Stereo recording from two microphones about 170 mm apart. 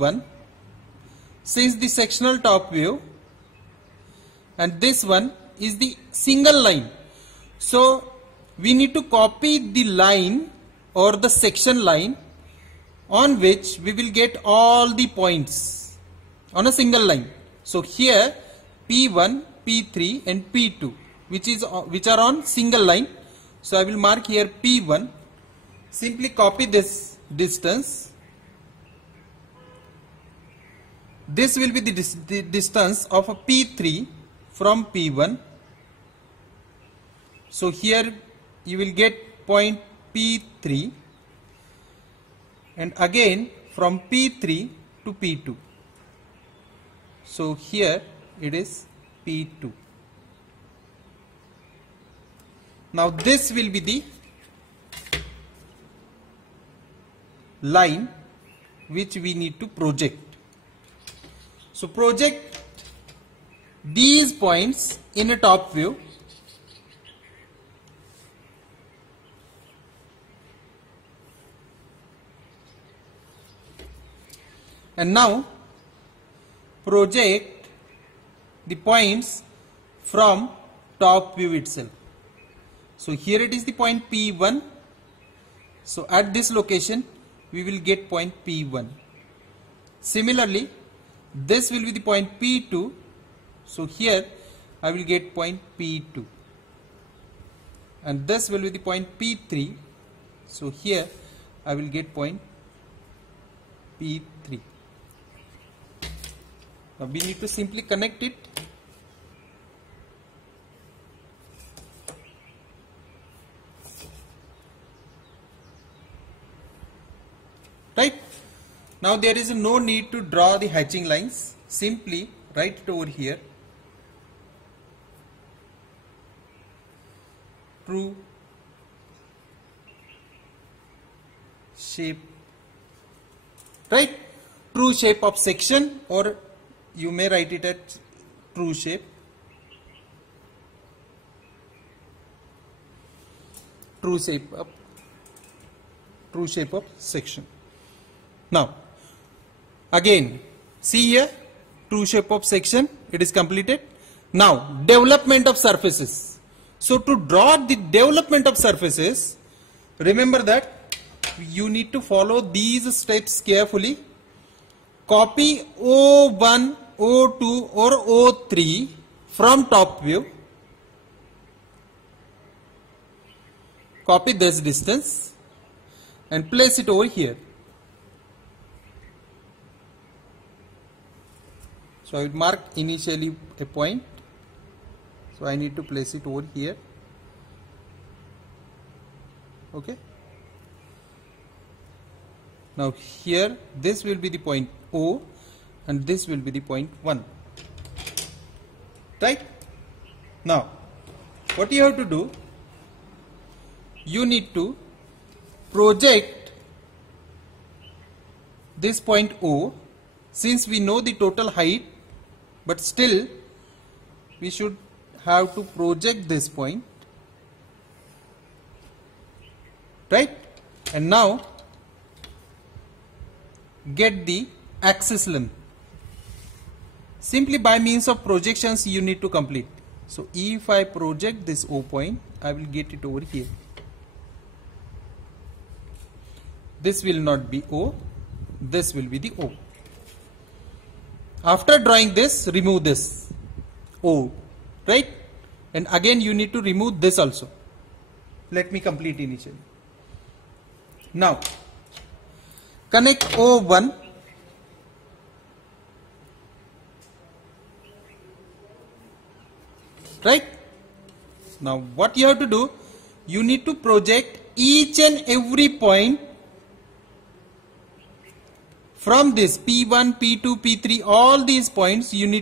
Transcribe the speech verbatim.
one. Since the sectional top view and this one is the single line, so we need to copy the line or the section line on which we will get all the points on a single line. So here P one, P three and P two, which is which are on single line. So I will mark here P one. Simply copy this distance. This will be the, dis the distance of a P three from P one. So here you will get point P three, and again from P three to P two. So here it is P two. Now this will be the line which we need to project. So project these points in a top view. And now project the points from top view itself. So here it is the point P one. So at this location we will get point P one. Similarly, this will be the point P two. So here I will get point P two. And this will be the point P three. So here I will get point P three. Now we need to simply connect it. Right? Now there is no need to draw the hatching lines. Simply write it over here. True shape. Right? True shape of section, or you may write it at true shape. True shape of true shape of section. Now again see here, true shape of section, it is completed. Now development of surfaces. So to draw the development of surfaces, remember that you need to follow these steps carefully. Copy O one, O two or O three from top view. Copy this distance and place it over here. So I will mark initially a point. So I need to place it over here. Okay. Now here this will be the point O and this will be the point one. Right? Now what you have to do, you need to project this point O. Since we know the total height, but still we should have to project this point, right? And now get the axis length. Simply by means of projections you need to complete. So if I project this O point, I will get it over here. This will not be O, this will be the O. After drawing this, remove this O, right? And again you need to remove this also. Let me complete initially. Now connect O one right? Now what you have to do, you need to project each and every point from this P one, P two, P three, all these points you need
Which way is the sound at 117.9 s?
40° right (ahead or behind).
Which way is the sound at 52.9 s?
45° right (ahead or behind).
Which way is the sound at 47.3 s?
35° right (ahead or behind).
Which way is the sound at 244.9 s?
35° right (ahead or behind).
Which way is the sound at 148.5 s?
40° right (ahead or behind).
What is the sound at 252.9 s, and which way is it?
Speech, 25° right (ahead or behind).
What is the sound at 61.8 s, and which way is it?
A man's voice, 40° right (ahead or behind).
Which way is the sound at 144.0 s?
25° right (ahead or behind).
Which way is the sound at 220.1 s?
45° right (ahead or behind).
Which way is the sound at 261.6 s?
40° right (ahead or behind).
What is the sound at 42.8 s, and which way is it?
Speech, 40° right (ahead or behind).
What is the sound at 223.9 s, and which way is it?
Speech, 35° right (ahead or behind).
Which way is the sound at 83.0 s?
40° right (ahead or behind).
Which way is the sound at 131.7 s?
60° right (ahead or behind).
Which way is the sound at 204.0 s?
35° right (ahead or behind).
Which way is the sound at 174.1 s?
35° right (ahead or behind).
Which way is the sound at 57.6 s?
40° right (ahead or behind).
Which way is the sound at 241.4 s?
35° right (ahead or behind).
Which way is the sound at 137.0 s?
50° right (ahead or behind).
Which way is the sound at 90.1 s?
30° right (ahead or behind).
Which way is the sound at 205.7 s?
30° right (ahead or behind).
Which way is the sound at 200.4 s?
50° right (ahead or behind).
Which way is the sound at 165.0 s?
40° right (ahead or behind).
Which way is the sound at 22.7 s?
30° right (ahead or behind).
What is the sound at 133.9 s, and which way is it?
A man's voice, 25° right (ahead or behind).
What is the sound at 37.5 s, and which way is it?
A man's voice, 40° right (ahead or behind).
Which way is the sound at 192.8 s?
40° right (ahead or behind).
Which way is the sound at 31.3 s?
45° right (ahead or behind).